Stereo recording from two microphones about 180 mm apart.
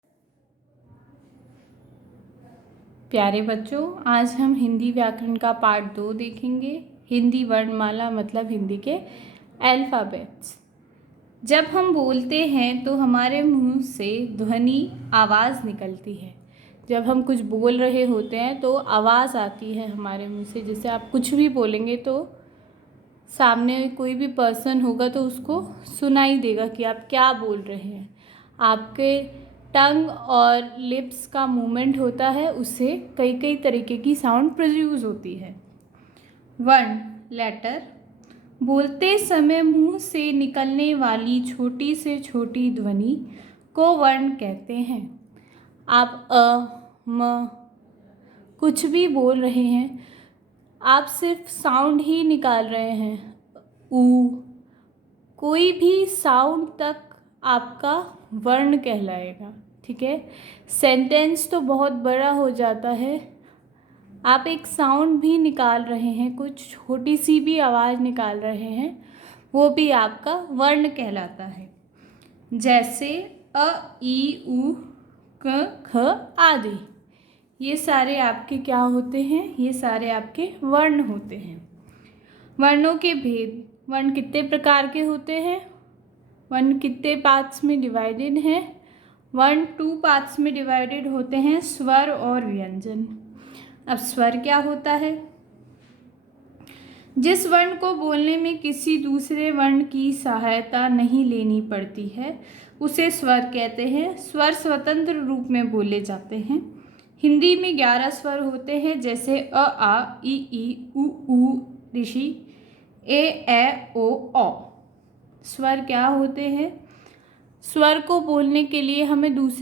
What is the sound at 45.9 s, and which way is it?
A woman's voice, 30° right (ahead or behind).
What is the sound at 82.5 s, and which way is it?
A woman's voice, 40° right (ahead or behind).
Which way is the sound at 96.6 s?
35° right (ahead or behind).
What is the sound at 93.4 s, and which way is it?
A woman's voice, 30° right (ahead or behind).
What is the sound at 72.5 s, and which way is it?
A woman's voice, 45° right (ahead or behind).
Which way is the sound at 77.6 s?
35° right (ahead or behind).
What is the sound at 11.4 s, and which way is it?
A woman's voice, 40° right (ahead or behind).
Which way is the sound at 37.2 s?
35° right (ahead or behind).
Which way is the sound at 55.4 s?
30° right (ahead or behind).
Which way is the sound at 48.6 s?
30° right (ahead or behind).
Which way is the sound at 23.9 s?
30° right (ahead or behind).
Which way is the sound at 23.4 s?
30° right (ahead or behind).